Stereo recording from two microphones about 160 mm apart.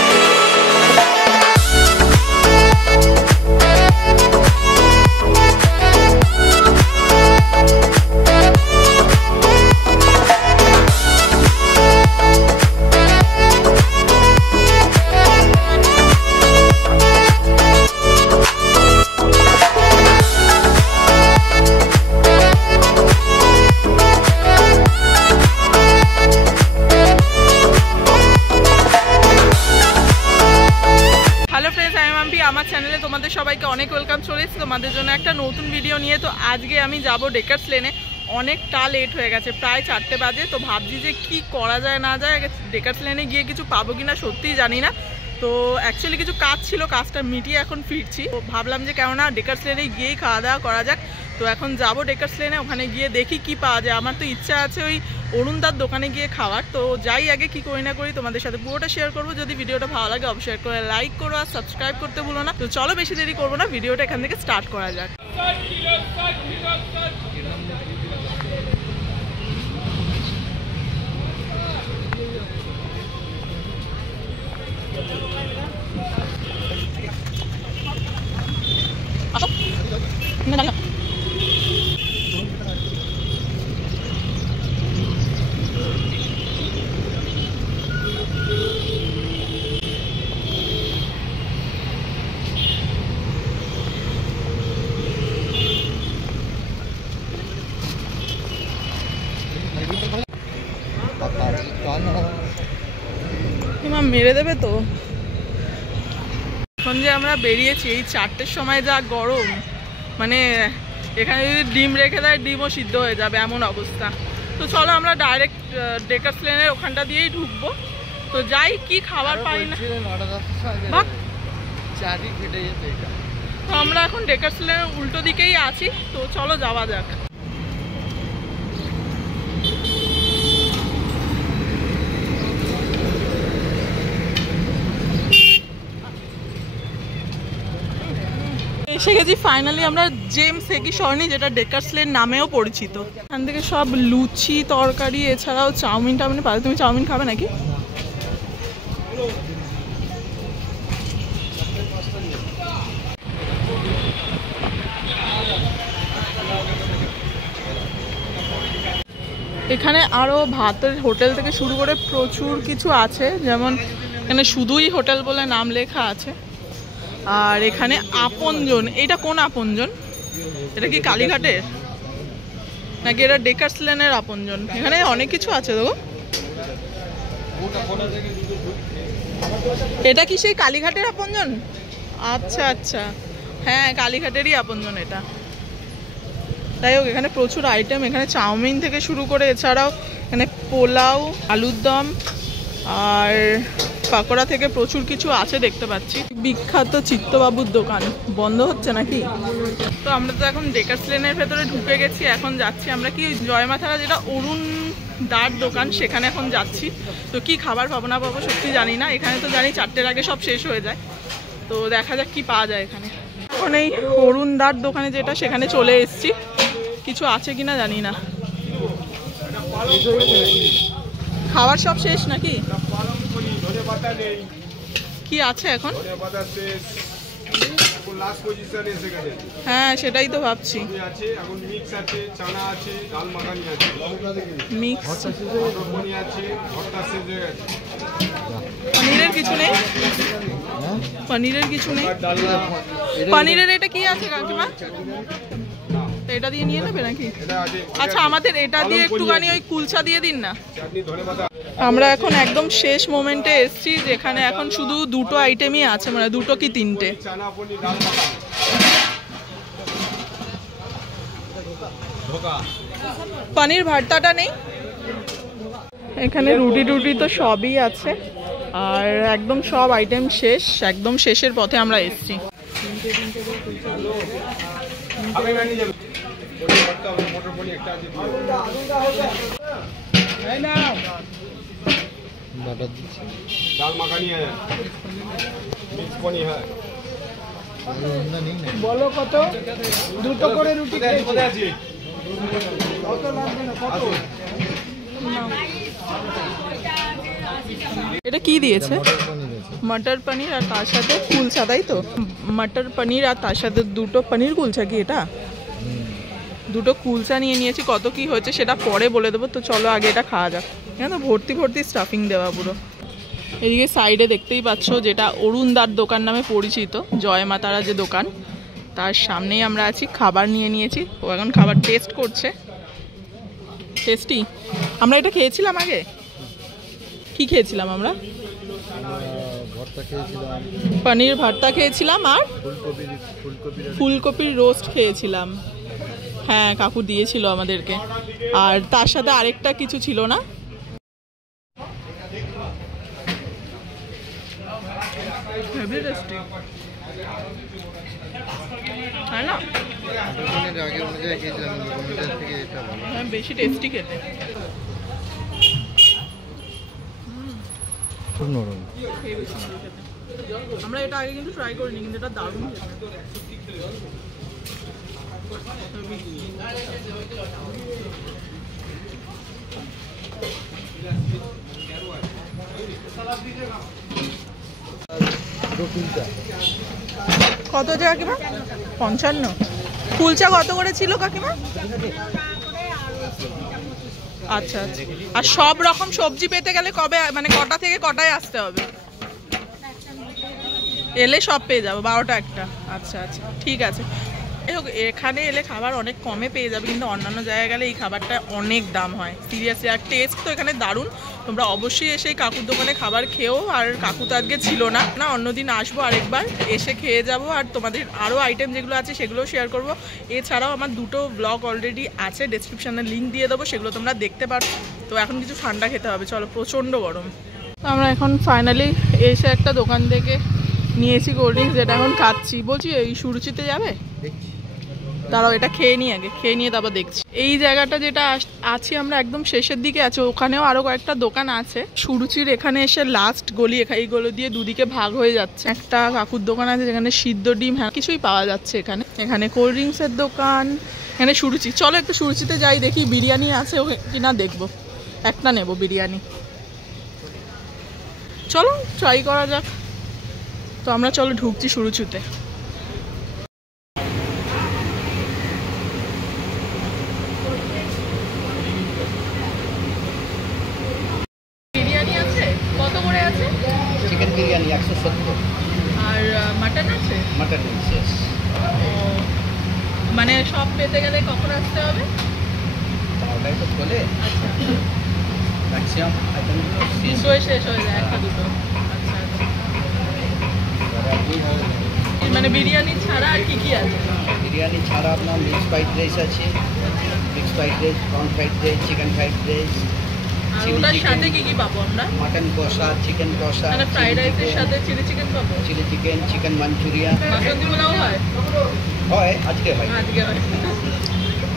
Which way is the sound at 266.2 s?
15° right (ahead or behind).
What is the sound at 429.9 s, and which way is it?
Speech, 15° right (ahead or behind).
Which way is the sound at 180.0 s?
30° right (ahead or behind).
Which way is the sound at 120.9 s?
5° right (ahead or behind).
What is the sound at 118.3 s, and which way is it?
Speech, 10° right (ahead or behind).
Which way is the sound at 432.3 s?
20° right (ahead or behind).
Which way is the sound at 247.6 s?
5° right (ahead or behind).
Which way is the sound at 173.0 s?
20° right (ahead or behind).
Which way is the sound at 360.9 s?
5° right (ahead or behind).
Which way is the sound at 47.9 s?
10° right (ahead or behind).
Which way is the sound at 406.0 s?
Centre (ahead or behind).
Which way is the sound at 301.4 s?
20° right (ahead or behind).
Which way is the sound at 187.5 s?
30° right (ahead or behind).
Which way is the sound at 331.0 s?
30° right (ahead or behind).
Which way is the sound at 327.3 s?
35° right (ahead or behind).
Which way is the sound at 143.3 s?
5° left (ahead or behind).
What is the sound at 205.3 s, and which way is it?
Speech, 5° right (ahead or behind).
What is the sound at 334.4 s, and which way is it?
Speech, 50° right (ahead or behind).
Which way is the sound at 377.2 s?
20° right (ahead or behind).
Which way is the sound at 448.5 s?
10° right (ahead or behind).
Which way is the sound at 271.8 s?
5° right (ahead or behind).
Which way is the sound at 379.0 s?
15° right (ahead or behind).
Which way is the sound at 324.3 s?
35° right (ahead or behind).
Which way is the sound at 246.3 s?
10° left (ahead or behind).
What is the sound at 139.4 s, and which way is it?
A woman's voice, 30° right (ahead or behind).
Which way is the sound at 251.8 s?
10° right (ahead or behind).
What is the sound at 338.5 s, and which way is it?
Speech, 50° right (ahead or behind).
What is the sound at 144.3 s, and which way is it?
Speech, 10° left (ahead or behind).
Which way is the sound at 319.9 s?
35° right (ahead or behind).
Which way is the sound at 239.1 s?
10° right (ahead or behind).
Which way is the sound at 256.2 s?
30° left (ahead or behind).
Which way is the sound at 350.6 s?
30° right (ahead or behind).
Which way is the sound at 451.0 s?
5° right (ahead or behind).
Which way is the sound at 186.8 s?
15° right (ahead or behind).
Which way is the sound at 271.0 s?
20° left (ahead or behind).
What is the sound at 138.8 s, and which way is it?
Speech, 45° right (ahead or behind).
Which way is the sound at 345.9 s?
15° right (ahead or behind).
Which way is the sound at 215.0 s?
Centre (ahead or behind).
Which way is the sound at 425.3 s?
25° right (ahead or behind).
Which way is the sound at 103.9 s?
25° right (ahead or behind).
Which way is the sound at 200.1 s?
5° right (ahead or behind).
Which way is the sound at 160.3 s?
Centre (ahead or behind).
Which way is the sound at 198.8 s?
10° left (ahead or behind).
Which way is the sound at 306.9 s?
15° right (ahead or behind).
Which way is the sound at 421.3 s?
15° right (ahead or behind).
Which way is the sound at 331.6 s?
60° right (ahead or behind).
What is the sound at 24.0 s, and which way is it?
Music, centre (ahead or behind).